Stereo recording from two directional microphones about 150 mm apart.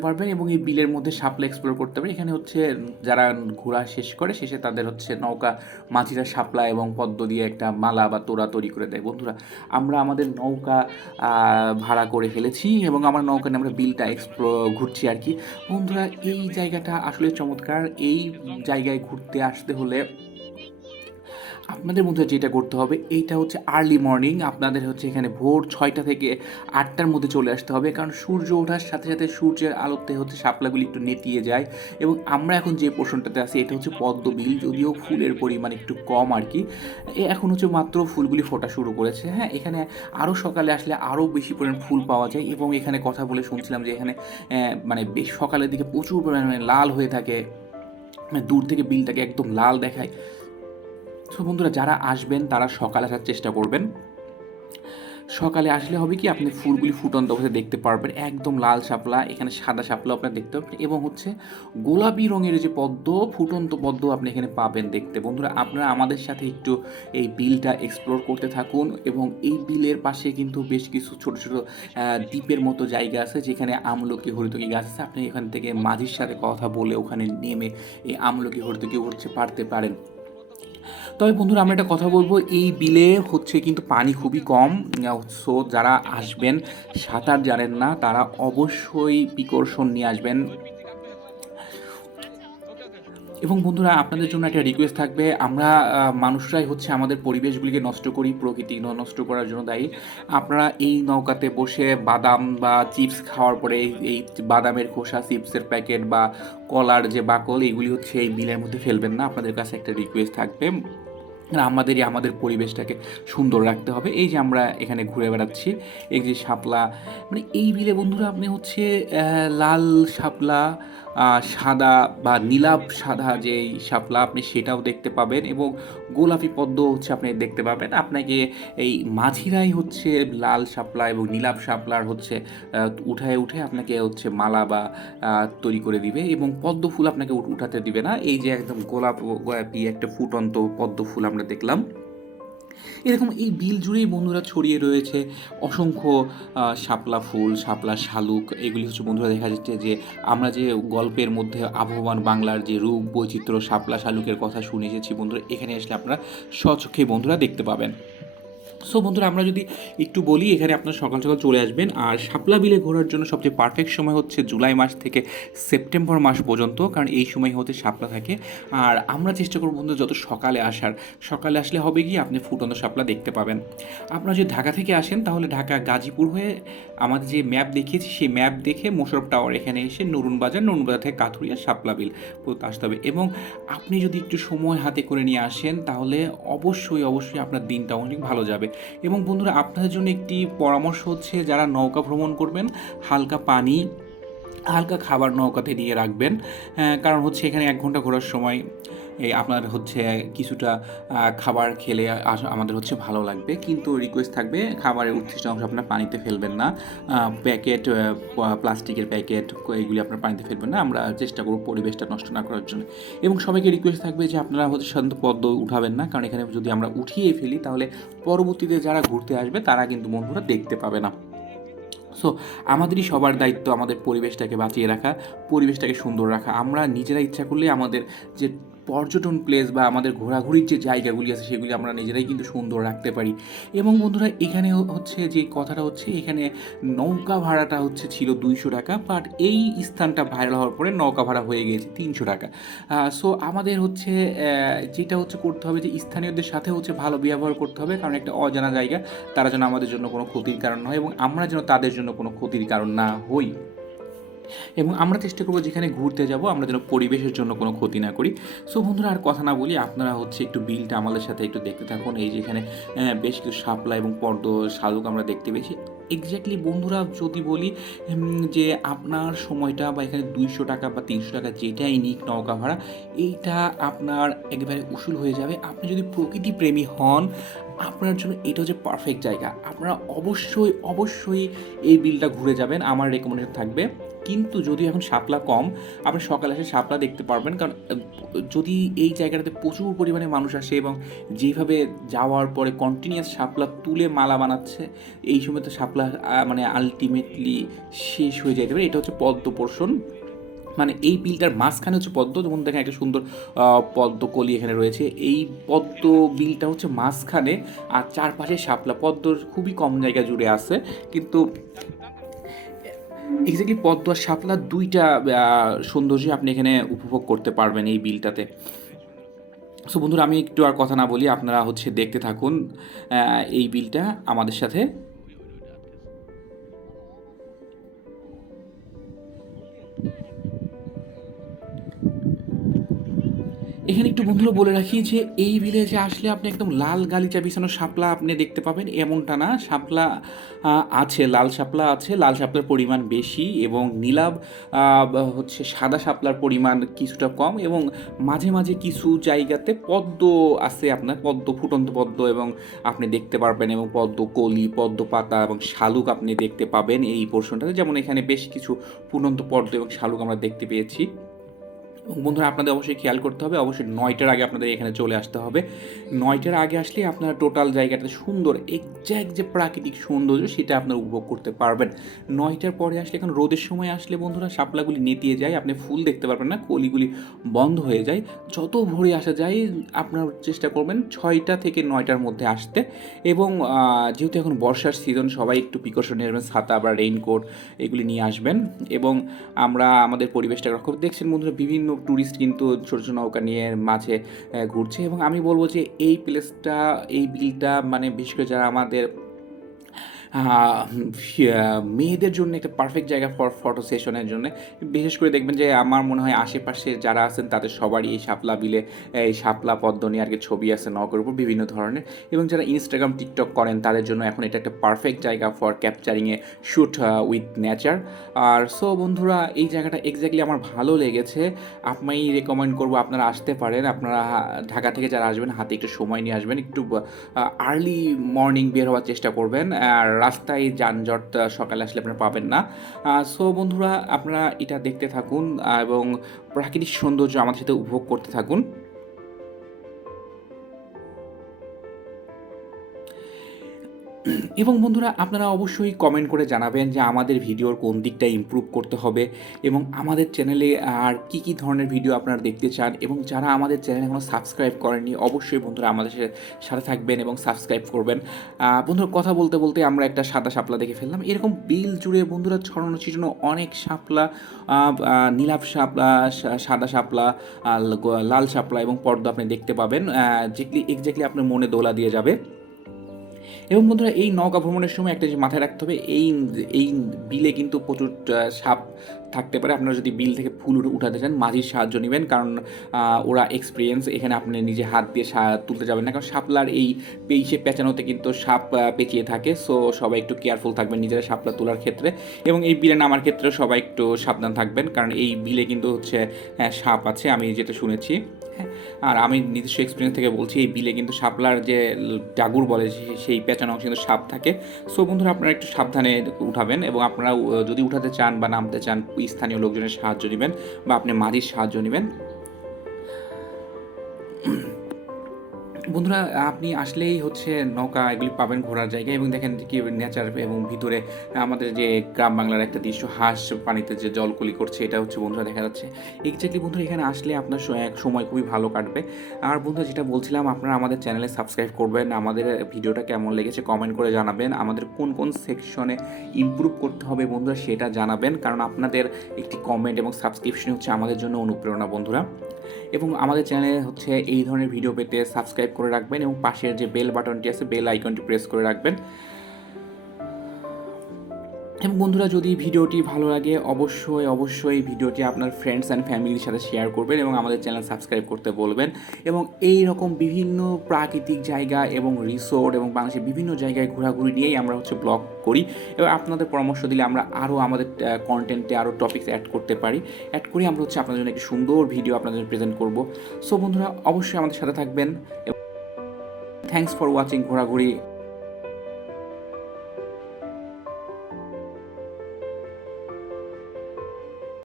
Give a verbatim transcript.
পারবেন এবং এই বিলের মধ্যে শাপলা এক্সপ্লোর করতে পারবেন। এখানে হচ্ছে যারা ঘোরা শেষ করে শেষে তাদের হচ্ছে নৌকা মাঝিরা শাপলা এবং পদ্ম দিয়ে একটা মালা বা তোড়া তৈরি করে দেয়। বন্ধুরা আমরা আমাদের নৌকা ভাড়া করে ফেলেছি এবং আমার নৌকা নিয়ে আমরা বিলটা এক্সপ্লোর ঘুরছি আর কি। বন্ধুরা এই জায়গাটা আসলে চমৎকার। এই জায়গায় ঘুরতে আসতে হলে আপনাদের মধ্যে যেটা করতে হবে এইটা হচ্ছে আর্লি মর্নিং। আপনাদের হচ্ছে এখানে ভোর ছয়টা থেকে আটটার মধ্যে চলে আসতে হবে, কারণ সূর্য ওঠার সাথে সাথে সূর্যের আলোতে হচ্ছে শাপলাগুলি একটু নেতিয়ে যায়। এবং আমরা এখন যে পোর্শনটাতে আছি এটা হচ্ছে পদ্ম বিল, যদিও ফুলের পরিমাণ একটু কম আর কি। এখন হচ্ছে মাত্র ফুলগুলি ফোটা শুরু করেছে। হ্যাঁ, এখানে আরও সকালে আসলে আরও বেশি পরিমাণ ফুল পাওয়া যায় এবং এখানে কথা বলে শুনছিলাম যে এখানে মানে বেশ সকালের দিকে প্রচুর পরিমাণে লাল হয়ে থাকে, দূর থেকে বিলটাকে একদম লাল দেখায়। তো বন্ধুরা যারা আসবেন তারা সকালে আসার চেষ্টা করবেন। সকালে আসলে হবে কি আপনি ফুলগুলি ফুটন্ত অবস্থায় দেখতে পারবেন, একদম লাল শাপলা, এখানে সাদা শাপলা আপনার দেখতে পাবেন এবং হচ্ছে গোলাপি রঙের যে পদ্ম, ফুটন্ত পদ্ম আপনি এখানে পাবেন দেখতে। বন্ধুরা আপনারা আমাদের সাথে একটু এই বিলটা এক্সপ্লোর করতে থাকুন এবং এই বিলের পাশে কিন্তু বেশ কিছু ছোট ছোট দ্বীপের মতো জায়গা আছে যেখানে আমলকি হরিতকি গাছ আছে। আপনি এখান থেকে মাঝির সাথে কথা বলে ওখানে নেমে এই আমলকি হরিতকি হচ্ছে পারতে পারেন। তবে বন্ধুরা আমরা একটা কথা বলবো, এই বিলে হচ্ছে কিন্তু পানি খুবই কম। সো যারা আসবেন সাঁতার জানেন না তারা অবশ্যই প্রিকশন নিয়ে আসবেন। এবং বন্ধুরা আপনাদের জন্য একটা রিকোয়েস্ট থাকবে, আমরা মানুষরাই হচ্ছে আমাদের পরিবেশগুলিকে নষ্ট করি, প্রকৃতি নষ্ট করার জন্য দায়ী। আপনারা এই নৌকাতে বসে বাদাম বা চিপস খাওয়ার পরে এই বাদামের খোসা, চিপসের প্যাকেট বা কলার যে বাকল এগুলি হচ্ছে এই বিলের মধ্যে ফেলবেন না। আপনাদের কাছে একটা রিকোয়েস্ট থাকবে, আমাদেরই আমাদের পরিবেশটাকে সুন্দর রাখতে হবে। এই যে আমরা এখানে ঘুরে বেড়াচ্ছি, এই যে শাপলা, মানে এই বিলে বন্ধুরা আপনি হচ্ছে লাল শাপলা, সাদা বা নীলাভ সাদা যে শাপলা আপনি সেটাও দেখতে পাবেন এবং গোলাপি পদ্ম হচ্ছে আপনি দেখতে পাবেন। আপনাকে এই মাঝিরাই হচ্ছে লাল শাপলা এবং নীলাভ শাপলার হচ্ছে উঠায় উঠে আপনাকে হচ্ছে মালা বা তৈরি করে দিবে এবং পদ্ম ফুল আপনাকে উঠাতে দিবে না। এই যে একদম গোলাপ গোলাপি একটা ফুটন্ত পদ্ম ফুল আমরা দেখলাম। এরকম এই বিল জুড়েই বন্ধুরা ছড়িয়ে রয়েছে অসংখ্য শাপলা ফুল, শাপলা শালুক। এগুলি হচ্ছে বন্ধুরা দেখা যাচ্ছে যে আমরা যে গল্পের মধ্যে আবহমান বাংলার যে রূপ বৈচিত্র্য শাপলা শালুকের কথা শুনে এসেছি বন্ধুরা, এখানে আসলে আপনারা স্বচক্ষে বন্ধুরা দেখতে পাবেন। সো বন্ধুরা আমরা যদি একটু বলি, এখানে আপনার সকাল সকাল চলে আসবেন। আর শাপলা বিলে ঘোরার জন্য সবচেয়ে পারফেক্ট সময় হচ্ছে জুলাই মাস থেকে সেপ্টেম্বর মাস পর্যন্ত, কারণ এই সময় হতে শাপলা থাকে। আর আমরা চেষ্টা করব বন্ধু যত সকালে আসার, সকালে আসলে হবে কি আপনি ফুটন্ত শাপলা দেখতে পাবেন। আপনারা যদি ঢাকা থেকে আসেন তাহলে ঢাকা গাজীপুর হয়ে আমাদের যে ম্যাপ দেখিয়েছি সেই ম্যাপ দেখে মোশাররফ টাওয়ার এখানে এসে নুরুন বাজার, নুরুন বাজার থেকে কাথুরিয়া শাপলা বিল পর্যন্ত আসতে হবে। এবং আপনি যদি একটু সময় হাতে করে নিয়ে আসেন তাহলে অবশ্যই অবশ্যই আপনার দিনটা অনেক ভালো যাবে। এবং বন্ধুরা আপনাদের জন্য একটি পরামর্শ হচ্ছে, যারা নৌকা ভ্রমণ করবেন হালকা পানি হালকা খাবার নৌকাতে নিয়ে রাখবেন, কারণ হচ্ছে এখানে এক ঘন্টা ঘোরার সময় এই আপনার হচ্ছে কিছুটা খাবার খেলে আমাদের হচ্ছে ভালো লাগবে, কিন্তু রিকোয়েস্ট থাকবে খাবারের উচ্ছিষ্ট অংশ আপনার পানিতে ফেলবেন না। প্যাকেট, প্লাস্টিকের প্যাকেট এইগুলি আপনার পানিতে ফেলবেন না। আমরা চেষ্টা করব পরিবেশটা নষ্ট না করার জন্য। এবং সবাইকে রিকোয়েস্ট থাকবে যে আপনারা হচ্ছে সাধারণত পদ্ম উঠাবেন না, কারণ এখানে যদি আমরা উঠিয়ে ফেলি তাহলে পরবর্তীতে যারা ঘুরতে আসবে তারা কিন্তু বন্ধুরা দেখতে পাবে না। সো আমাদেরই সবার দায়িত্ব আমাদের পরিবেশটাকে বাঁচিয়ে রাখা, পরিবেশটাকে সুন্দর রাখা। আমরা নিজেরা ইচ্ছা করলে আমাদের যে পর্যটন প্লেস বা আমাদের ঘোরাঘুরির যে জায়গাগুলি আছে সেগুলি আমরা নিজেরাই কিন্তু সুন্দর রাখতে পারি। এবং বন্ধুরা এখানে হচ্ছে যে কথাটা হচ্ছে, এখানে নৌকা ভাড়াটা হচ্ছে ছিল দুইশো টাকা, বাট এই স্থানটা ভাইরাল হওয়ার পরে নৌকা ভাড়া হয়ে গিয়েছে তিনশো টাকা। সো আমাদের হচ্ছে যেটা হচ্ছে করতে হবে যে স্থানীয়দের সাথে হচ্ছে ভালো ব্যবহার করতে হবে, কারণ একটা অজানা জায়গা, তারা যেন আমাদের জন্য কোনো ক্ষতির কারণ না হয় এবং আমরা যেন তাদের জন্য কোনো ক্ষতির কারণ না হই। এবং আমরা চেষ্টা করবো যেখানে ঘুরতে যাব আমরা যেন পরিবেশের জন্য কোনো ক্ষতি না করি। সো বন্ধুরা আর কথা না বলি, আপনারা হচ্ছে একটু বিলটা আমাদের সাথে একটু দেখতে থাকুন। এই যেখানে বেশ কিছু শাপলা এবং পদ্ম শালুক আমরা দেখতে পেয়েছি। এক্স্যাক্টলি বন্ধুরা যদি বলি যে আপনার সময়টা বা এখানে দুইশো টাকা বা তিনশো টাকা যেটাই নিক নৌকা ভাড়া, এইটা আপনার একেবারে উসুল হয়ে যাবে। আপনি যদি প্রকৃতি প্রেমী হন আপনার জন্য এটা হচ্ছে পারফেক্ট জায়গা। আপনারা অবশ্যই অবশ্যই এই বিলটা ঘুরে যাবেন, আমার রেকমেন্ডেশন থাকবে। কিন্তু যদি এখন শাপলা কম, আপনি সকালে এসে শাপলা দেখতে পারবেন, কারণ যদি এই জায়গাটাতে প্রচুর পরিমাণে মানুষ আসে এবং যেভাবে যাওয়ার পরে কন্টিনিউয়াস শাপলা তুলে মালা বানাচ্ছে, এই সময় তো শাপলা মানে আলটিমেটলি শেষ হয়ে যেতে পারে। এটা হচ্ছে পদ্ম পোর্শন, মানে এই বিলটার মাঝখানে হচ্ছে পদ্ম, যেমন দেখেন একটা সুন্দর পদ্মকলি এখানে রয়েছে। এই পদ্ম বিলটা হচ্ছে মাঝখানে, আর চারপাশে শাপলা। পদ্মর খুবই কম জায়গা জুড়ে আছে, কিন্তু এক্স্যাক্টলি পদ্ম আর শাপলা দুইটা সৌন্দর্য আপনি এখানে উপভোগ করতে পারবেন এই বিলটাতে। সো বন্ধুরা, আমি একটু আর কথা না বলি, আপনারা হচ্ছে দেখতে থাকুন এই বিলটা আমাদের সাথে। এখানে একটু বন্ধুরা বলে রাখি যে এই ভিলেজে আসলে আপনি একদম লাল গালিচা বিছানো শাপলা আপনি দেখতে পাবেন এমনটা না, শাপলা আছে, লাল শাপলা আছে, লাল শাপলার পরিমাণ বেশি এবং নীলাভ হচ্ছে সাদা শাপলার পরিমাণ কিছুটা কম এবং মাঝে মাঝে কিছু জায়গাতে পদ্ম আছে, আপনার পদ্ম, ফুটন্ত পদ্ম এবং আপনি দেখতে পারবেন এবং পদ্ম কলি, পদ্ম পাতা এবং শালুক আপনি দেখতে পাবেন এই পোর্শনটাতে। যেমন এখানে বেশ কিছু ফুটন্ত পদ্ম এবং শালুক আমরা দেখতে পেয়েছি। বন্ধুরা, আপনাদের অবশ্যই খেয়াল করতে হবে, অবশ্যই নয়টার আগে আপনাদের এখানে চলে আসতে হবে। নয়টার আগে আসলে আপনারা টোটাল জায়গাটা সুন্দর এক্স্যাক্ট যে প্রাকৃতিক সৌন্দর্য সেটা আপনারা উপভোগ করতে পারবেন। নয়টার পরে আসলে, এখন রোদের সময় আসলে বন্ধুরা শাপলাগুলি নেতিয়ে যায়, আপনি ফুল দেখতে পারবেন না, কলিগুলি বন্ধ হয়ে যায়। যত ভোরে আসা যায় আপনার চেষ্টা করবেন ছয়টা থেকে নয়টার মধ্যে আসতে। এবং যেহেতু এখন বর্ষার সিজন, সবাই একটু প্রিকশন নেবেন, ছাতা বা রেইনকোট এগুলি নিয়ে আসবেন এবং আমরা আমাদের পরিবেশটা রক্ষা করতে। দেখছেন বন্ধুরা, বিভিন্ন ট্যুরিস্ট কিন্তু ছোটো ছোটো নৌকা নিয়ে মাঝে ঘুরছে এবং আমি বলবো যে এই প্লেসটা, এই বিলটা মানে বিশেষ করে যারা আমাদের মেয়েদের জন্য একটা পারফেক্ট জায়গা ফর ফটো সেশনের জন্য। বিশেষ করে দেখবেন যে আমার মনে হয় আশেপাশে যারা আছেন তাদের সবারই এই শাপলা বিলে, এই শাপলা পদ্ম নিয়ে আর কি ছবি আছে নৌকার উপর বিভিন্ন ধরনের, এবং যারা ইনস্টাগ্রাম টিকটক করেন তাদের জন্য এখন এটা একটা পারফেক্ট জায়গা for ক্যাপচারিংয়ে shoot with nature. R so বন্ধুরা, এই জায়গাটা এক্স্যাক্টলি আমার ভালো লেগেছে, আমি রেকমেন্ড করবো আপনারা আসতে পারেন। আপনারা ঢাকা থেকে যারা আসবেন হাতে একটু সময় নিয়ে আসবেন, একটু আর্লি মর্নিং বের হওয়ার চেষ্টা করবেন, আর রাস্তায় যানজট সকালে আসলে আপনারা পাবেন না। সো বন্ধুরা, আপনারা এটা দেখতে থাকুন এবং প্রাকৃতিক সৌন্দর্য আমাদের সাথে উপভোগ করতে থাকুন। এবং বন্ধুরা, আপনারা অবশ্যই কমেন্ট করে জানাবেন যে আমাদের ভিডিওর কোন দিকটা ইমপ্রুভ করতে হবে এবং আমাদের চ্যানেলে আর কি কি ধরনের ভিডিও আপনারা দেখতে চান। এবং যারা আমাদের চ্যানেল এখনও সাবস্ক্রাইব করেননি, অবশ্যই বন্ধুরা আমাদের সাথে থাকবেন এবং সাবস্ক্রাইব করবেন। বন্ধুরা, কথা বলতে বলতে আমরা একটা সাদা শাপলা দেখে ফেললাম। এরকম বিল জুড়ে বন্ধুরা ছড়ানো ছিটানো অনেক শাপলা, নীলাভ শাপলা, সাদা শাপলা, লাল শাপলা এবং পদ্ম আপনি দেখতে পাবেন, যেগুলি এক্স্যাক্টলি আপনার মনে দোলা দিয়ে যাবে। এবং বন্ধুরা, এই নৌকা ভ্রমণের সময় একটা যে মাথায় রাখতে হবে, এই এই বিলে কিন্তু প্রচুর সাপ থাকতে পারে। আপনারা যদি বিল থেকে ফুল উঠাতে চান মাঝির সাহায্য নেবেন, কারণ ওরা এক্সপিরিয়েন্স, এখানে আপনি নিজে হাত দিয়ে তুলতে যাবেন না, কারণ শাপলার এই পেইসে পেঁচানোতে কিন্তু সাপ পেঁচিয়ে থাকে। সো সবাই একটু কেয়ারফুল থাকবেন নিজেরা শাপলা তোলার ক্ষেত্রে, এবং এই বিলে নামার ক্ষেত্রেও সবাই একটু সাবধান থাকবেন, কারণ এই বিলে কিন্তু হচ্ছে সাপ আছে, আমি যেটা শুনেছি। আর আমি নিজস্ব এক্সপিরিয়েন্স থেকে বলছি, এই বিলে কিন্তু শাপলার যে ডাগুর বলে সেই পেঁচানো অংশে কিন্তু সাপ থাকে। সো বন্ধুরা, আপনারা একটু সাবধানে উঠাবেন এবং আপনারা যদি উঠাতে চান বা নামতে চান স্থানীয় লোকজনের সাহায্য নেবেন বা আপনি মাঝির সাহায্য নেবেন। বন্ধুরা, আপনি আসলেই হচ্ছে নৌকা এগুলি পাবেন ঘোরার জায়গায়, এবং দেখেন কি নেচার এবং ভিতরে আমাদের যে গ্রাম বাংলার একটা দৃশ্য, হাঁস পানিতে যে জলকলি করছে, এটা হচ্ছে বন্ধুরা দেখা যাচ্ছে। এক্স্যাক্টলি বন্ধুরা, এখানে আসলে আপনার সময় খুবই ভালো কাটবে। আর বন্ধুরা, যেটা বলছিলাম, আপনারা আমাদের চ্যানেলে সাবস্ক্রাইব করবেন, আমাদের ভিডিওটা কেমন লেগেছে কমেন্ট করে জানাবেন, আমাদের কোন কোন সেকশনে ইমপ্রুভ করতে হবে বন্ধুরা সেটা জানাবেন, কারণ আপনাদের একটি কমেন্ট এবং সাবস্ক্রিপশন হচ্ছে আমাদের জন্য অনুপ্রেরণা বন্ধুরা। এবং আমাদের চ্যানেলে হচ্ছে এই ধরনের ভিডিও পেতে সাবস্ক্রাইব করে রাখবেন এবং পাশের যে বেল বাটনটি আছে বেল আইকনটি প্রেস করে রাখবেন। এবং বন্ধুরা, যদি ভিডিওটি ভালো লাগে অবশ্যই অবশ্যই ভিডিওটি আপনার ফ্রেন্ডস অ্যান্ড ফ্যামিলির সাথে শেয়ার করবেন এবং আমাদের চ্যানেল সাবস্ক্রাইব করতে বলবেন। এবং এই রকম বিভিন্ন প্রাকৃতিক জায়গা এবং রিসোর্ট এবং বাংলাদেশের বিভিন্ন জায়গায় ঘোরাঘুরি নিয়েই আমরা হচ্ছে ব্লগ করি, এবং আপনাদের পরামর্শ দিলে আমরা আরও আমাদের কন্টেন্টে আরও টপিকস অ্যাড করতে পারি, অ্যাড করে আমরা হচ্ছে আপনাদের জন্য একটি সুন্দর ভিডিও আপনাদের জন্য প্রেজেন্ট করব। সো বন্ধুরা, অবশ্যই আমাদের সাথে থাকবেন। থ্যাংকস ফর ওয়াচিং ঘোরাঘুরি।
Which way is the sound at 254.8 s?
35° right (ahead or behind).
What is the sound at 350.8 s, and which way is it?
Speech, 35° right (ahead or behind).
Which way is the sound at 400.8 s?
25° right (ahead or behind).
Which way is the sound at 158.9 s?
50° right (ahead or behind).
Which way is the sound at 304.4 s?
40° right (ahead or behind).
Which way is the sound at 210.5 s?
40° right (ahead or behind).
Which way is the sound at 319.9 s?
40° right (ahead or behind).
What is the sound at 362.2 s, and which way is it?
Speech, 40° right (ahead or behind).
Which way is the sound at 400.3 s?
40° right (ahead or behind).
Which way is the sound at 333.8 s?
45° right (ahead or behind).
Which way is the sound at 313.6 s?
30° right (ahead or behind).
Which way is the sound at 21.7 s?
30° right (ahead or behind).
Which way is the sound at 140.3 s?
15° right (ahead or behind).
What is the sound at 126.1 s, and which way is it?
Speech, 30° right (ahead or behind).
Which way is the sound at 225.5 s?
30° right (ahead or behind).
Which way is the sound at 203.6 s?
20° right (ahead or behind).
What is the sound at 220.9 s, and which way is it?
Speech, 40° right (ahead or behind).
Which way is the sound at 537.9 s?
30° right (ahead or behind).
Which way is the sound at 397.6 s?
35° right (ahead or behind).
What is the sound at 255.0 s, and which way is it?
Speech, 25° right (ahead or behind).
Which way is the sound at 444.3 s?
30° right (ahead or behind).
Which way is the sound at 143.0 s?
20° right (ahead or behind).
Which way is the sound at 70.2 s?
30° right (ahead or behind).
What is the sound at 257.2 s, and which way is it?
Speech, 40° right (ahead or behind).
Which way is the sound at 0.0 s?
25° right (ahead or behind).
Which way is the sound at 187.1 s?
45° right (ahead or behind).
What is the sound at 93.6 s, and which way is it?
Speech, 35° right (ahead or behind).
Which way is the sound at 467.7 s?
40° right (ahead or behind).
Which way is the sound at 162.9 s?
35° right (ahead or behind).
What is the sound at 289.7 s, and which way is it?
Speech, 30° right (ahead or behind).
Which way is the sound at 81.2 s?
35° right (ahead or behind).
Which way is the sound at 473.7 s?
35° right (ahead or behind).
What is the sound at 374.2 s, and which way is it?
Speech, 40° right (ahead or behind).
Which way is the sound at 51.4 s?
30° right (ahead or behind).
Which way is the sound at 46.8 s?
25° right (ahead or behind).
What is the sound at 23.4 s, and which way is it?
Speech, 25° right (ahead or behind).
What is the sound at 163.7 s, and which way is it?
Speech, 60° right (ahead or behind).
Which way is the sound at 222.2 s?
35° right (ahead or behind).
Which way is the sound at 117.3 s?
35° right (ahead or behind).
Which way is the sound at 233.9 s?
30° right (ahead or behind).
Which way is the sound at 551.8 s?
25° right (ahead or behind).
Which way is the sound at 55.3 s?
35° right (ahead or behind).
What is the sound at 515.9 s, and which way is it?
Speech, 25° right (ahead or behind).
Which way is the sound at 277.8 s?
35° right (ahead or behind).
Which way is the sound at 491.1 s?
35° right (ahead or behind).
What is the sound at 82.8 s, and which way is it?
Speech, 40° right (ahead or behind).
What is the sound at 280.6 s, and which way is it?
Speech, 25° right (ahead or behind).